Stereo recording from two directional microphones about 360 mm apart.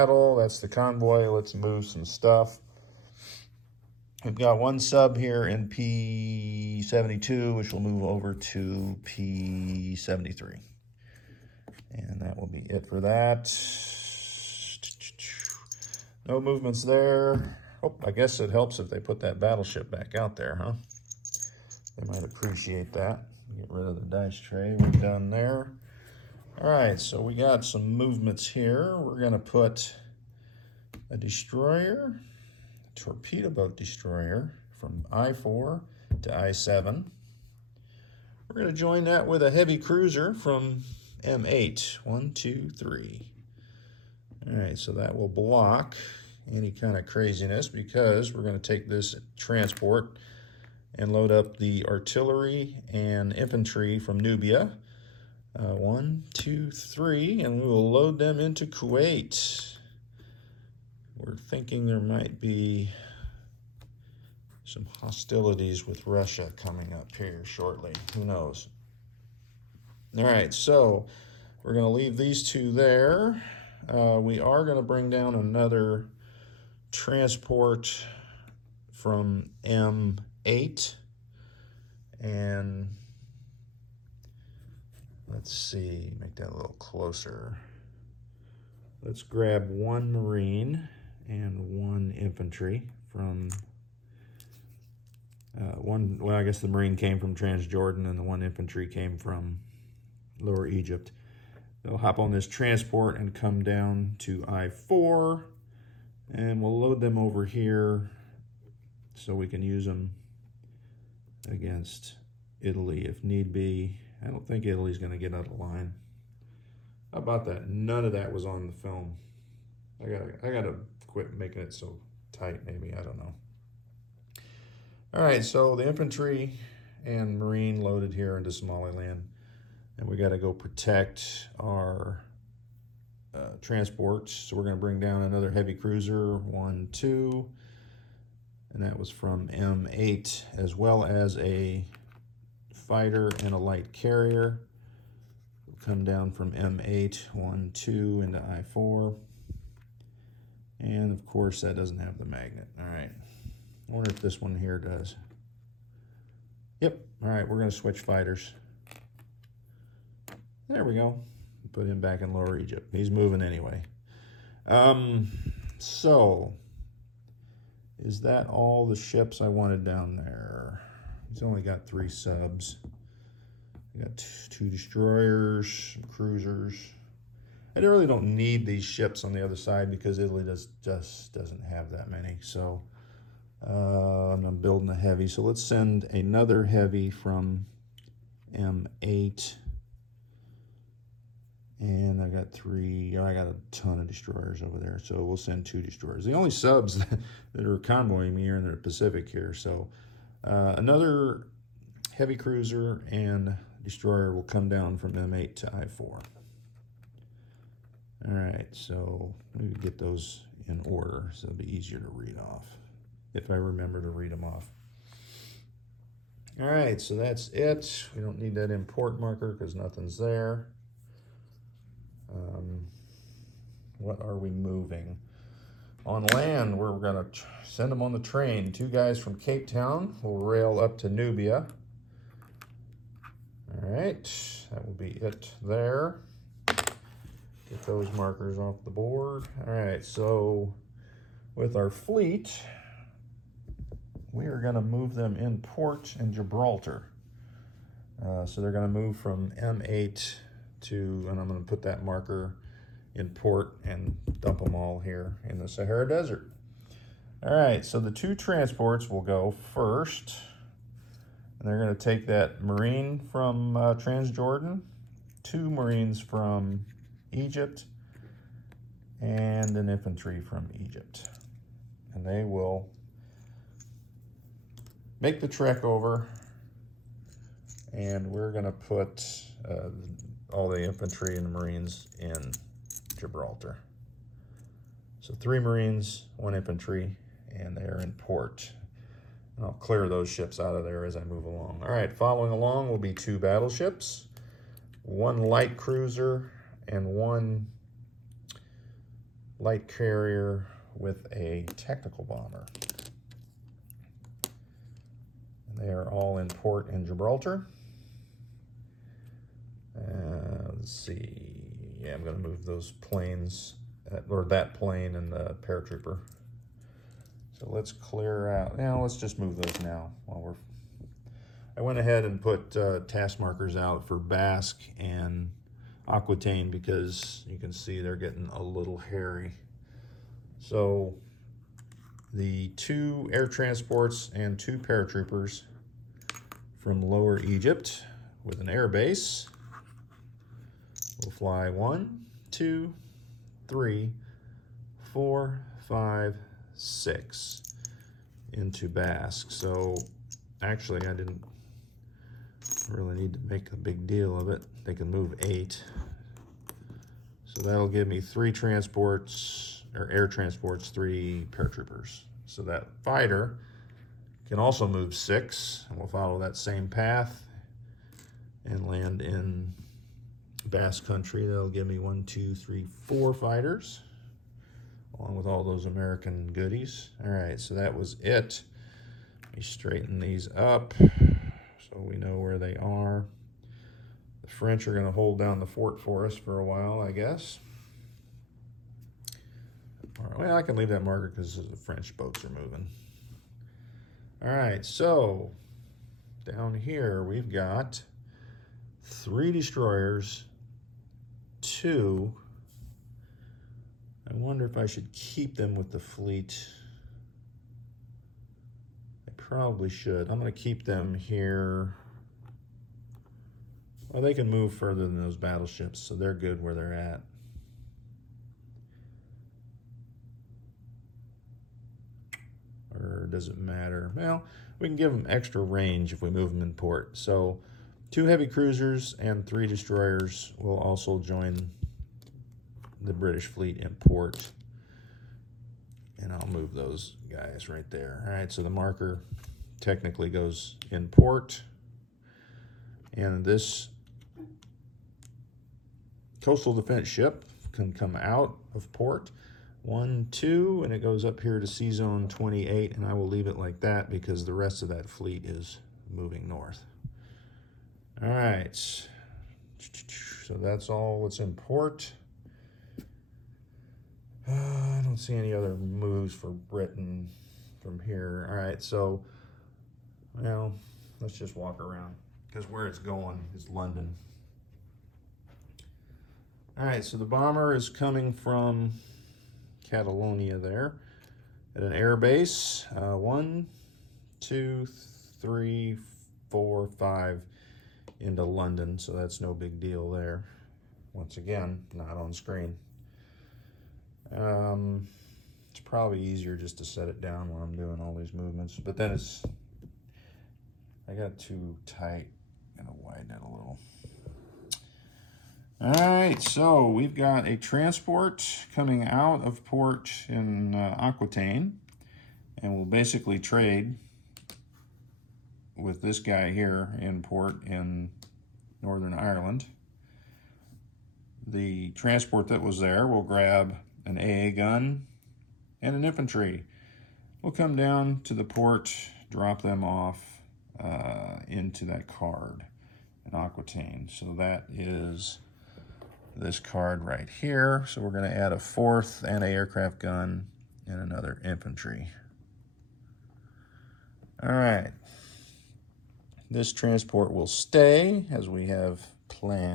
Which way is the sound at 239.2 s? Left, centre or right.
Centre.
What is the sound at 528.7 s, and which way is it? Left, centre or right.
Speech, centre.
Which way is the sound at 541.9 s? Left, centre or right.
Left.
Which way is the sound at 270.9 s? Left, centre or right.
Centre.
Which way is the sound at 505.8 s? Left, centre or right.
Centre.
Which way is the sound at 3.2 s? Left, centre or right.
Centre.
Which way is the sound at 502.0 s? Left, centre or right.
Centre.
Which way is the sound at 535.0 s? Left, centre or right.
Centre.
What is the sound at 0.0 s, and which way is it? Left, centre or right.
Speech, centre.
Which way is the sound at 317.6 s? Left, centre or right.
Centre.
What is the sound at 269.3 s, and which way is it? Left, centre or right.
Speech, centre.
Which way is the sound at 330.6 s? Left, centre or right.
Centre.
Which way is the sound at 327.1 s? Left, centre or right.
Centre.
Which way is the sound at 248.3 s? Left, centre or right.
Centre.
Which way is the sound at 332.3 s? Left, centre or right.
Centre.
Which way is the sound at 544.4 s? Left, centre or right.
Centre.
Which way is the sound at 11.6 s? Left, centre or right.
Centre.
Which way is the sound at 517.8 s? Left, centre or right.
Left.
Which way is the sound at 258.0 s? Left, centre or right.
Centre.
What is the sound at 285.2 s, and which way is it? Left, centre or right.
Speech, centre.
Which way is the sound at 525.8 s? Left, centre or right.
Centre.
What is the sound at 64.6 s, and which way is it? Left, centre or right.
Speech, centre.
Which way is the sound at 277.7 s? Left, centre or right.
Centre.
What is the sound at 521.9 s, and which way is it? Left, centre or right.
Speech, centre.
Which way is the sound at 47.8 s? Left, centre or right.
Centre.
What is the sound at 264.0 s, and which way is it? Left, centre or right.
Speech, centre.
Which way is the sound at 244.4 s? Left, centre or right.
Centre.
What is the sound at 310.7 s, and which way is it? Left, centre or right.
Speech, centre.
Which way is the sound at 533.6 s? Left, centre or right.
Left.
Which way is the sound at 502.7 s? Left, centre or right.
Centre.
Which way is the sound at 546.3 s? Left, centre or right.
Centre.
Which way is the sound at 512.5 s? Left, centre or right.
Centre.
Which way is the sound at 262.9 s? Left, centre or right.
Centre.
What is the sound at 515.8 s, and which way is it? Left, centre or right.
Speech, centre.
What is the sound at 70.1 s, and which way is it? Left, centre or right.
Speech, centre.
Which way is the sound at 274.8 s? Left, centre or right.
Centre.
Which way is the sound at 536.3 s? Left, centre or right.
Centre.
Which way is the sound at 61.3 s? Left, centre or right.
Centre.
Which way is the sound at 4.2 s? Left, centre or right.
Centre.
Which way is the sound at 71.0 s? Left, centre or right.
Centre.